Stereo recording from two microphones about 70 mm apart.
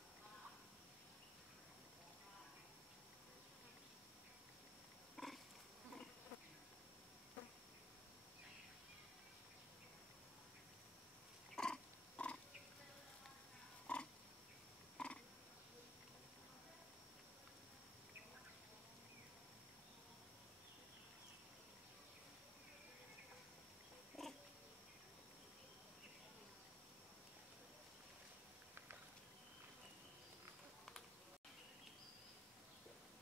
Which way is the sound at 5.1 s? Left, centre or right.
Centre.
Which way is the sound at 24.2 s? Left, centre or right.
Centre.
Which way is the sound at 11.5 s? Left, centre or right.
Centre.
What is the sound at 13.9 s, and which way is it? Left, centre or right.
Pig, centre.